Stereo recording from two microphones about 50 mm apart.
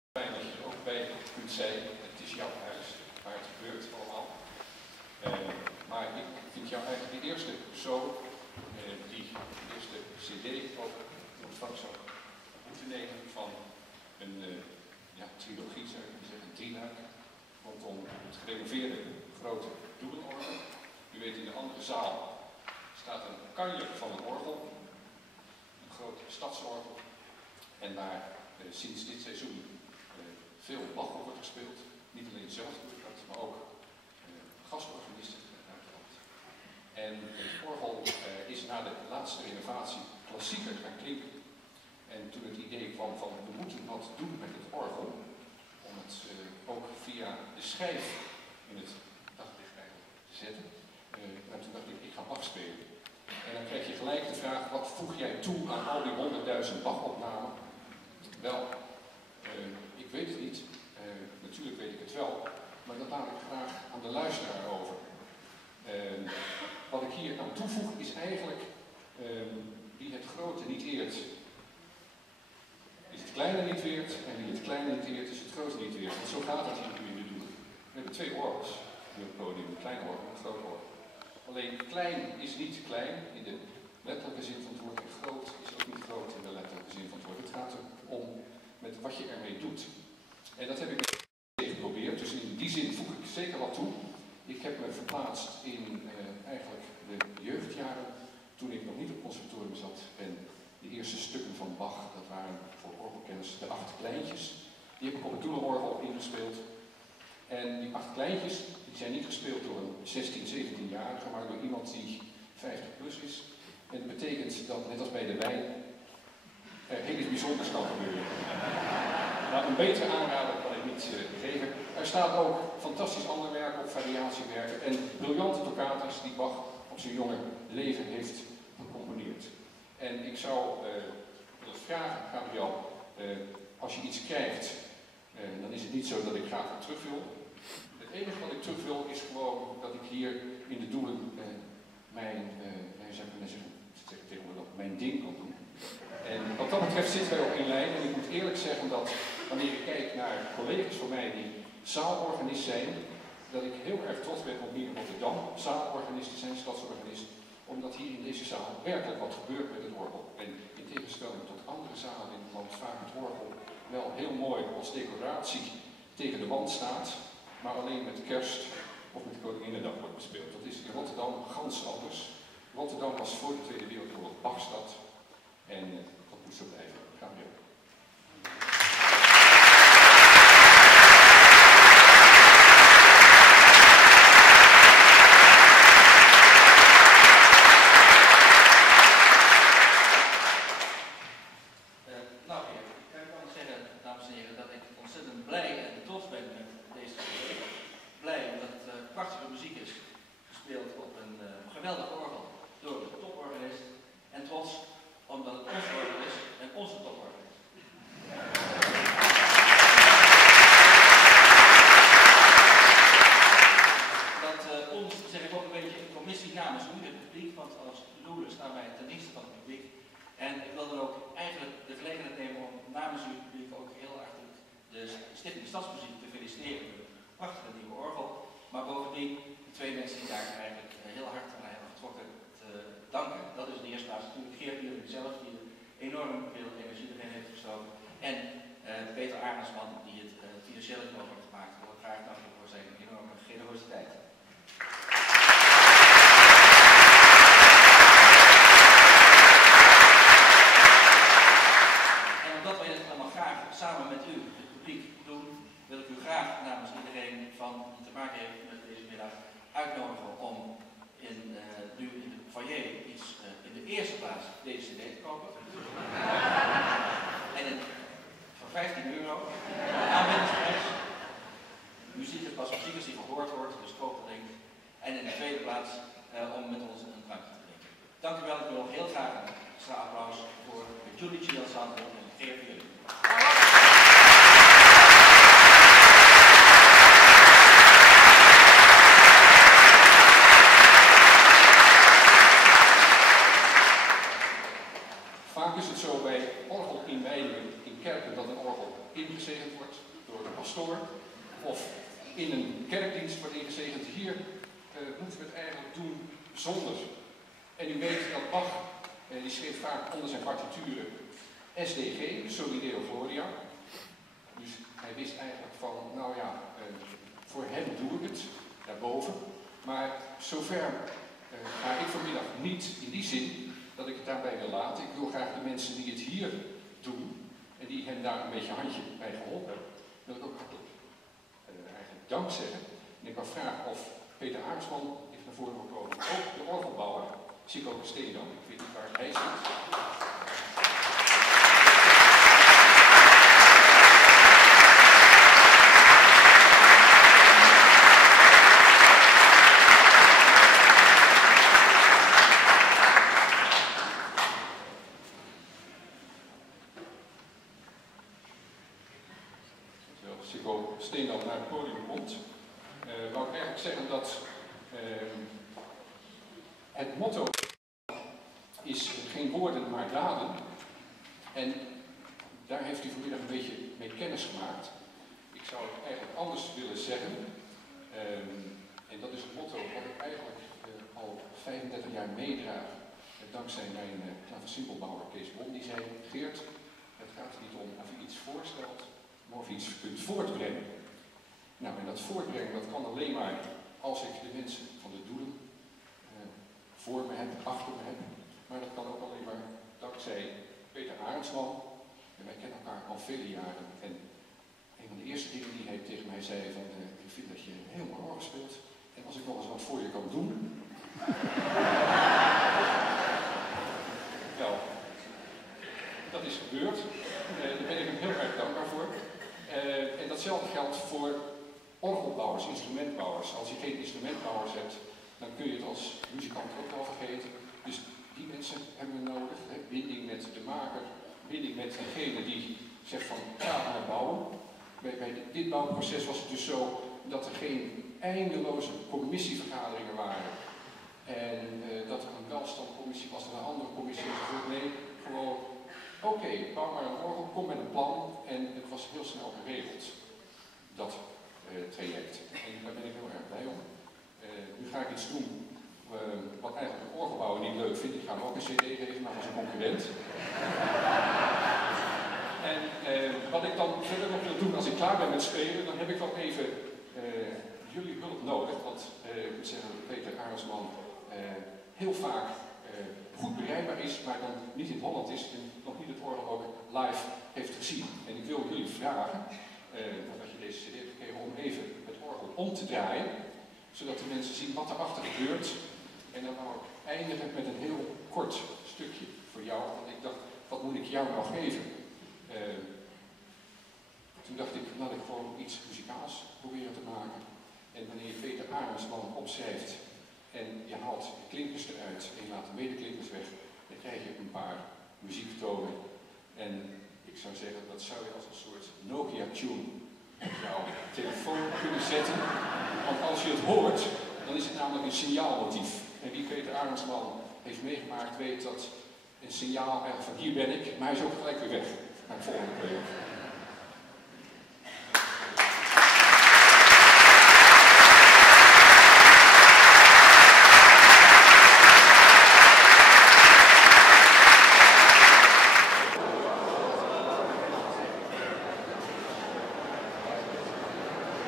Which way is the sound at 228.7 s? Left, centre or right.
Centre.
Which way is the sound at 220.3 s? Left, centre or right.
Centre.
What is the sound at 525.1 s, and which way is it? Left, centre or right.
Clapping, right.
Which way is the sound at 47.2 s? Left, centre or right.
Centre.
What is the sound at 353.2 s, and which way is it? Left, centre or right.
Applause, centre.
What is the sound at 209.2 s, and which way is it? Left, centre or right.
Applause, centre.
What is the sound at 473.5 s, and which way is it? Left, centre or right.
A man's voice, centre.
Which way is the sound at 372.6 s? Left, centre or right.
Centre.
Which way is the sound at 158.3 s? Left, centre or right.
Centre.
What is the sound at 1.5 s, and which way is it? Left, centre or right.
A man's voice, centre.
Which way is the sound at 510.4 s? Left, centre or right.
Centre.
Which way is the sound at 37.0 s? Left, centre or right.
Centre.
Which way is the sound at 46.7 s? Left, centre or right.
Centre.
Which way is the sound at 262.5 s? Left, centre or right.
Centre.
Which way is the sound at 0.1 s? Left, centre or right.
Centre.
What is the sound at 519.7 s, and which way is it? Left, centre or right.
A man's voice, centre.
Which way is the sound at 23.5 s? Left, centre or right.
Centre.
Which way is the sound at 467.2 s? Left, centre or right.
Centre.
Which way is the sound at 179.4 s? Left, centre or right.
Centre.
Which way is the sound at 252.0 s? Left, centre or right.
Centre.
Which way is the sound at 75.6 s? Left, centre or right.
Centre.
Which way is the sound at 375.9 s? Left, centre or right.
Centre.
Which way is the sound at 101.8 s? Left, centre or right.
Centre.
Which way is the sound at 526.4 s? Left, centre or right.
Centre.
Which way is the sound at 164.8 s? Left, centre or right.
Centre.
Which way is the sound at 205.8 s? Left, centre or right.
Centre.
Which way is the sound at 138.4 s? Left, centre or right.
Centre.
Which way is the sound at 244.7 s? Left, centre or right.
Centre.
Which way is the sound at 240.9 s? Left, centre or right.
Centre.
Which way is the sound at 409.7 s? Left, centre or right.
Centre.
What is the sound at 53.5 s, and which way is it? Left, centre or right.
A man's voice, centre.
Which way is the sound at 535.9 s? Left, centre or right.
Centre.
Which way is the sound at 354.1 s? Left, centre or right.
Centre.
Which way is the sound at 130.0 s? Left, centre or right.
Centre.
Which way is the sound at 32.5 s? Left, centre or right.
Centre.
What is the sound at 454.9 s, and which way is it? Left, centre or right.
A man's voice, centre.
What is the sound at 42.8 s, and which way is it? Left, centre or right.
A man's voice, centre.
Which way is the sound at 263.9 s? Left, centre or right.
Centre.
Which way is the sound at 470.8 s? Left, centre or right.
Centre.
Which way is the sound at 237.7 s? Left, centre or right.
Centre.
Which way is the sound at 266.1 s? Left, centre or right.
Centre.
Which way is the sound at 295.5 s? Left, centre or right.
Centre.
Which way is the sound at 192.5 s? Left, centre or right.
Centre.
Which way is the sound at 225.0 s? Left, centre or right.
Centre.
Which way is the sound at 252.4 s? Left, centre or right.
Centre.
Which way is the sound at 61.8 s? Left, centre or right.
Centre.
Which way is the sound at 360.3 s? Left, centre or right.
Centre.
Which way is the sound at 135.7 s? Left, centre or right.
Centre.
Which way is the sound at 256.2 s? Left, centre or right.
Centre.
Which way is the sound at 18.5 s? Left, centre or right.
Centre.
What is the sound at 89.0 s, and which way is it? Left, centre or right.
A man's voice, centre.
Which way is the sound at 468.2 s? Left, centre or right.
Centre.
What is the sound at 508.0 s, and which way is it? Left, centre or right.
Speech, centre.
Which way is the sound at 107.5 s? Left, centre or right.
Centre.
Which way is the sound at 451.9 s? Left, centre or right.
Centre.